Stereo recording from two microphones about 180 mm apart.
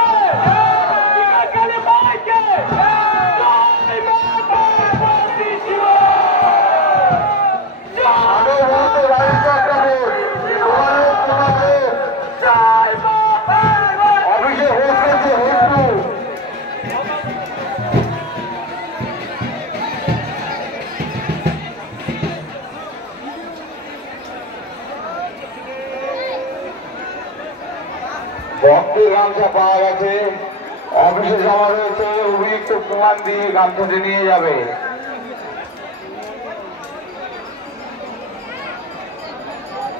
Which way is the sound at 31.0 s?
35° left (ahead or behind).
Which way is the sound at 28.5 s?
45° left (ahead or behind).